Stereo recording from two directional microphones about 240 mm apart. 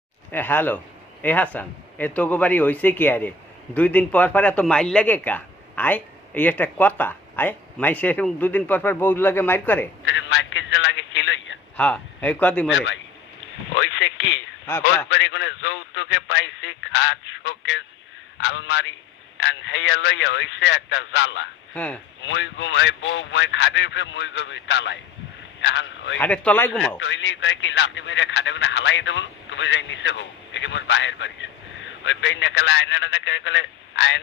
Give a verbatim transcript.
Hello, এ হাসান, এ তোগো বাড়ি হয়েছে কি আরে? দুই দিন পর পর এত মাইল লাগে কা? আয় এই একটা কথা, আয় মাই সে দুই দিন পর পর বউ লাগে মাইর করে। মাইকে যে লাগে ছিল হ্যাঁ এই কদি মরে হইছে কি ওই কোন যৌতুকে পাইছি খাট শোকেস আলমারি এন্ড হেয়া লইয়া হইছে একটা জ্বালা। হ্যাঁ মুই ঘুমাই বউ মই খাটের উপরে মুই গবি তালাই এখন ওই খাটের তলায় ঘুমাও তইলি কয় কি লাঠি মেরে খাটে কোন হালাই দেব তুমি যাই নিচে হও। এটি মোর বাহির বাড়ি ওই বেইনা কালা আয়নাটা দেখে কলে আয়না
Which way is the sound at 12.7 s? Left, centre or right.
Left.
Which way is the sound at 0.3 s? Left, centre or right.
Centre.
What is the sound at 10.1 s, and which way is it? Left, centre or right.
Telephone, left.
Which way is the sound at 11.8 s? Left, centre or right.
Centre.